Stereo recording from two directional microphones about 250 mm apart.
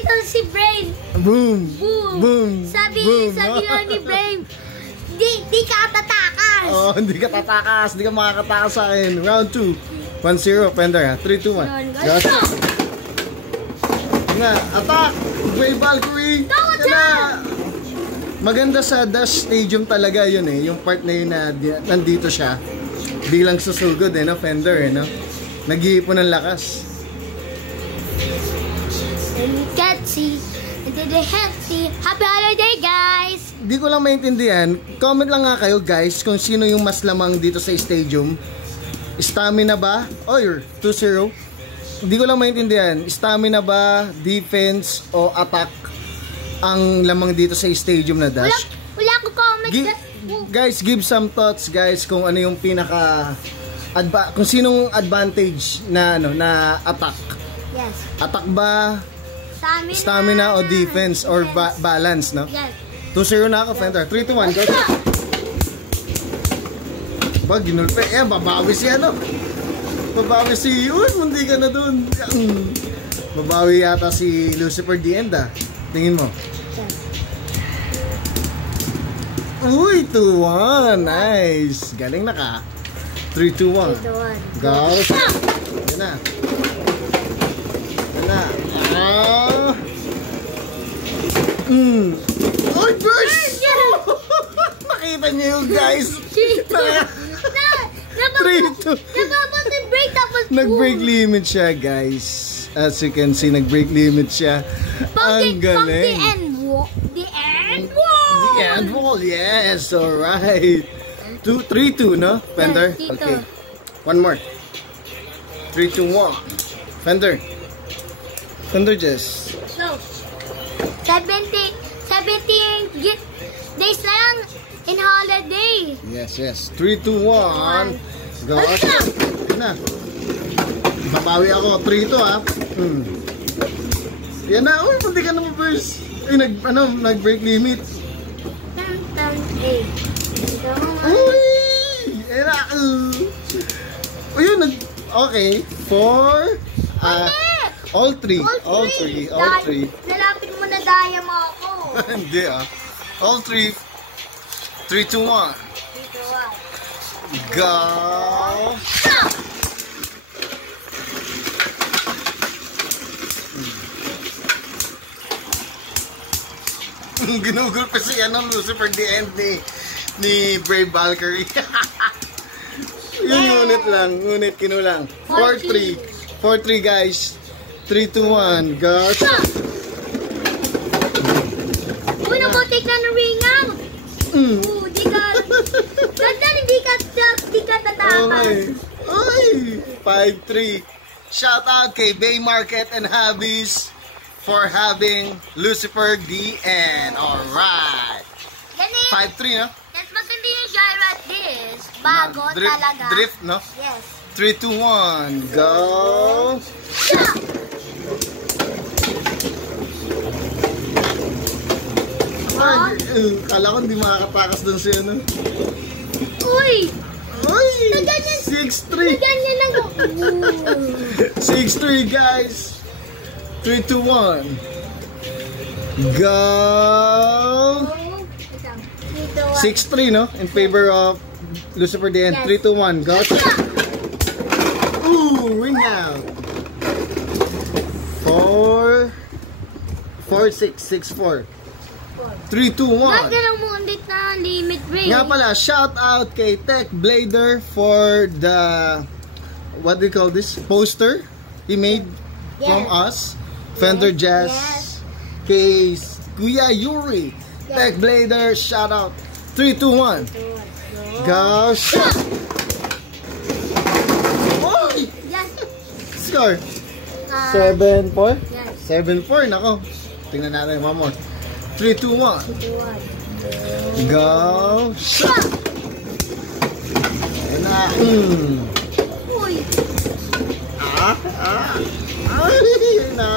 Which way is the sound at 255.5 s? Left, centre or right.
Left.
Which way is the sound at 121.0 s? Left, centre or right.
Right.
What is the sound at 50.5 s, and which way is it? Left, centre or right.
Speech, left.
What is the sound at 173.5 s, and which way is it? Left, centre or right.
Speech, left.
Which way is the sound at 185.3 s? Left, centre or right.
Left.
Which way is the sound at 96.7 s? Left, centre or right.
Left.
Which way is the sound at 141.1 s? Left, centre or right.
Left.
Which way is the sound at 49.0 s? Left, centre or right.
Right.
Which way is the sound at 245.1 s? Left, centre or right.
Left.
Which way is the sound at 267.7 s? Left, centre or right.
Centre.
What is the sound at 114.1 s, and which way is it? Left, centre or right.
Speech, left.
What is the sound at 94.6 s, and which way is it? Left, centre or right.
Speech, left.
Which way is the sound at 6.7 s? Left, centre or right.
Left.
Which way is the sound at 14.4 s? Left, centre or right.
Left.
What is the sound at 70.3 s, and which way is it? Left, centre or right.
Speech, left.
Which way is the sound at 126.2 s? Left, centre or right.
Left.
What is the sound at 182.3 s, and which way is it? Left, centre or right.
Children playing, right.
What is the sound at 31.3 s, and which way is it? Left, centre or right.
Child singing, right.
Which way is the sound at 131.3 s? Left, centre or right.
Left.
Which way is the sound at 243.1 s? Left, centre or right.
Right.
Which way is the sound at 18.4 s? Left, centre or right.
Left.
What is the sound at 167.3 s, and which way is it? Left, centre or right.
Speech, left.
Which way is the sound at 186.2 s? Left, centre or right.
Right.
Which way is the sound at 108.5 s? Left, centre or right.
Left.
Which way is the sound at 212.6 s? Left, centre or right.
Left.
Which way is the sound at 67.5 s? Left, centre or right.
Left.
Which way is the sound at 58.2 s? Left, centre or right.
Left.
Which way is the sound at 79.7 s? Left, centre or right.
Left.